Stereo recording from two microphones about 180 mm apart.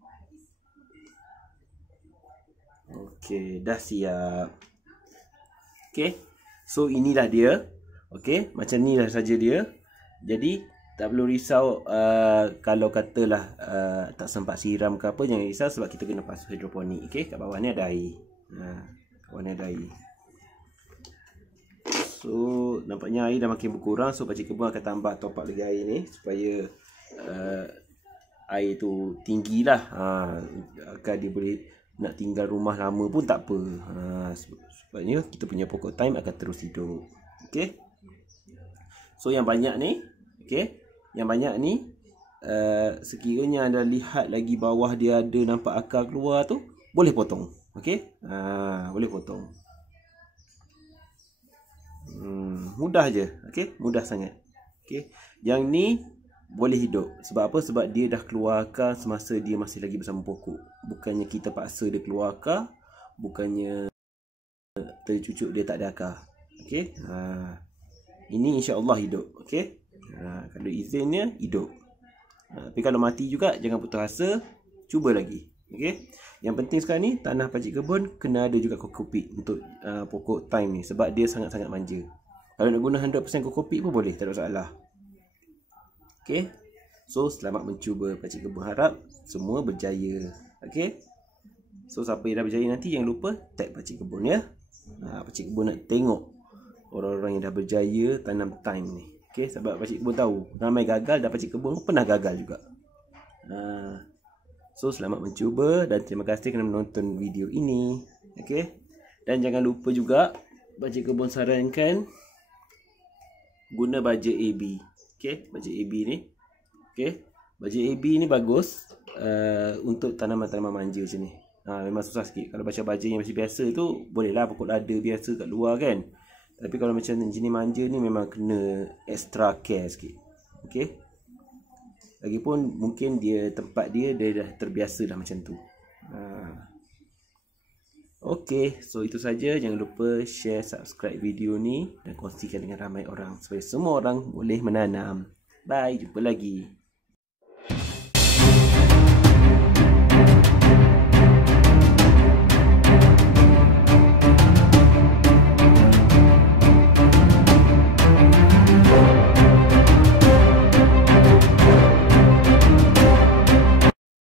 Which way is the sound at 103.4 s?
30° right (ahead or behind).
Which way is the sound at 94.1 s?
20° right (ahead or behind).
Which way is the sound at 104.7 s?
10° right (ahead or behind).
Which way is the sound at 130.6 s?
20° right (ahead or behind).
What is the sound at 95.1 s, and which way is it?
Speech, 30° right (ahead or behind).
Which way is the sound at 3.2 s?
15° right (ahead or behind).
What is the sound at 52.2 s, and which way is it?
Speech, 15° right (ahead or behind).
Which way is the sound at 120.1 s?
10° right (ahead or behind).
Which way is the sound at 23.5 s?
10° right (ahead or behind).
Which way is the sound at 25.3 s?
30° right (ahead or behind).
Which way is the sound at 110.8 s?
65° left (ahead or behind).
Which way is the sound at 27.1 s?
Centre (ahead or behind).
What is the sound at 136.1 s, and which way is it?
Dog, 20° right (ahead or behind).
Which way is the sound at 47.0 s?
35° right (ahead or behind).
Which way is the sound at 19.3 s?
20° right (ahead or behind).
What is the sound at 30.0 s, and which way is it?
Speech, 20° right (ahead or behind).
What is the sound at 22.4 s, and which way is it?
Speech, 5° right (ahead or behind).